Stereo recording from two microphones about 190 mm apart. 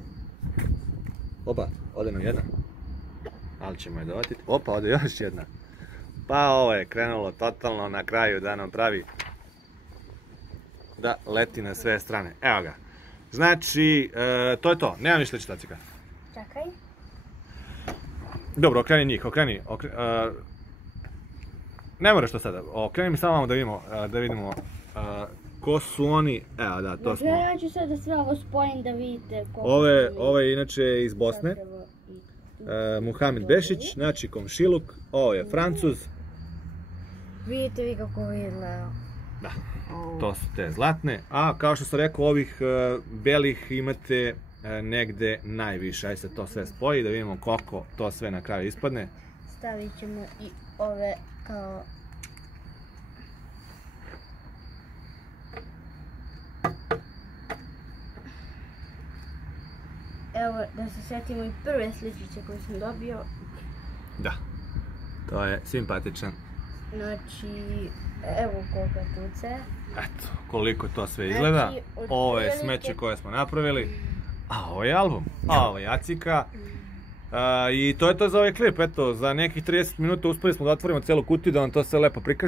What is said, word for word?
Opa, ode nam jedna. Ali ćemo je dovatiti. Opa, ode još jedna. Pa ovo je krenulo totalno na kraju da nam pravi da leti na sve strane. Evo ga. Znači, e, to je to. Nema ništa će tacika. Čekaj. Dobro, okreni njih, okreni. Okre, e, ne moraš to sada. Okreni mi samo da vidimo, da vidimo e, ko su oni. Evo da, to smo. Ja ću sada sve ovo spojim da vidite. Ove, ove je inače iz Bosne. E, Muhamed Bešić, znači komšiluk. Ovo je Francuz. Vidite vi kako izgleda. Da, to su te zlatne. A kao što sam rekao, ovih uh, belih imate uh, negde najviše. Ajde se to sve spoji da vidimo koliko to sve na kraju ispadne. Stavit ćemo i ove kao... Evo da se sjetimo i prve sličice koje sam dobio. Da, to je simpatičan. Znači, evo koliko tuce. Eto, koliko to sve izgleda. Ovo je smeće koje smo napravili. A ovo je album. A ovo je Acika. I to je to za ovaj klip. Eto, za nekih trideset minuta uspeli smo da otvorimo celu kutiju, da vam to sve lepo prikažemo.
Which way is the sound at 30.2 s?
10° left (ahead or behind).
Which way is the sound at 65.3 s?
10° left (ahead or behind).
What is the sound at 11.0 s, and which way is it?
Speech, 20° right (ahead or behind).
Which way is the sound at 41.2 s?
5° left (ahead or behind).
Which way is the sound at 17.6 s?
10° left (ahead or behind).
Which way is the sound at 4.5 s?
20° right (ahead or behind).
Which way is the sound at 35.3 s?
5° left (ahead or behind).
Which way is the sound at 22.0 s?
10° left (ahead or behind).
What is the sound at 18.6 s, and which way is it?
Speech, 10° left (ahead or behind).